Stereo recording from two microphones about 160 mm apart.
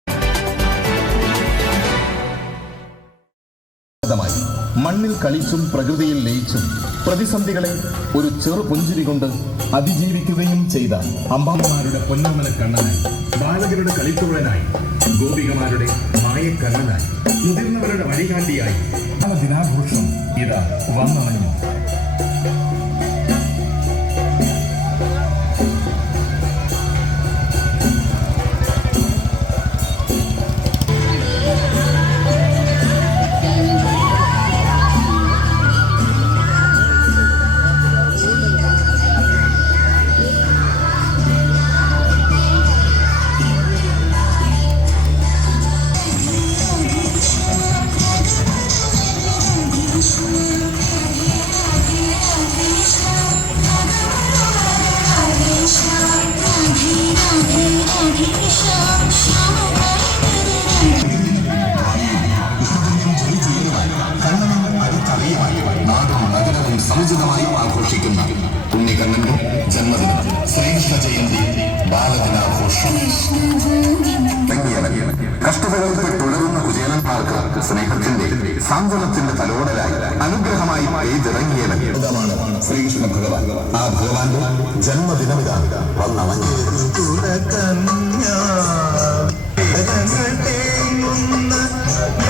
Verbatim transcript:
മണ്ണിൽ കളിച്ചും പ്രകൃതിയിൽ ലയിച്ചും പ്രതിസന്ധികളെ ഒരു ചെറു പുഞ്ചിരി കൊണ്ട് അതിജീവിക്കുകയും ചെയ്ത അമ്പാമ്മമാരുടെ പൊന്നോമന കണ്ണനായി, ബാലകരുടെ കളിത്തോഴനായി, ഗോപികമാരുടെ മായക്കണ്ണനായി, മുതിർന്നവരുടെ വഴികാട്ടിയായി പല ദിനാഘോഷം ഇതാ വന്നണഞ്ഞു. സമുചിതമായി ആഘോഷിക്കുന്ന ഉണ്ണിക്കണ്ണന്റെ ജന്മദിനം, ശ്രീകൃഷ്ണ ജയന്തി, ബാലദിനാഘോഷം. കഷ്ടതകൾക്ക് തുടരുന്ന കുചേലന്മാർക്ക് സ്നേഹത്തിന്റെ സാന്ത്വനത്തിന്റെ തലോടലായി അനുഗ്രഹമായി പെയ്തിറങ്ങിയവനാണ് ശ്രീകൃഷ്ണ ഭഗവാൻ. ആ ഭഗവാന്റെ ജന്മദിനമിതാണ് വന്നണഞ്ഞത്.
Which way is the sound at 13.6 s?
50° right (ahead or behind).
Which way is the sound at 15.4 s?
65° right (ahead or behind).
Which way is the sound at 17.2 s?
75° right (ahead or behind).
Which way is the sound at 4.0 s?
5° right (ahead or behind).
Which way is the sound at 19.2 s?
70° right (ahead or behind).